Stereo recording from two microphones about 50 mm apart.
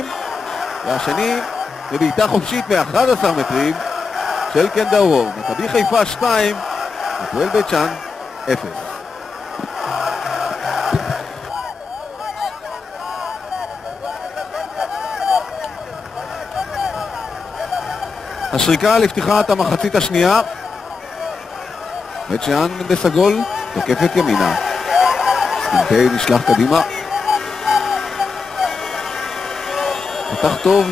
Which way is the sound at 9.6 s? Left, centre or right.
Centre.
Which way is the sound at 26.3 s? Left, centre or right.
Centre.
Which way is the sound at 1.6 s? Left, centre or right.
Centre.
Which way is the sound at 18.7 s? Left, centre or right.
Centre.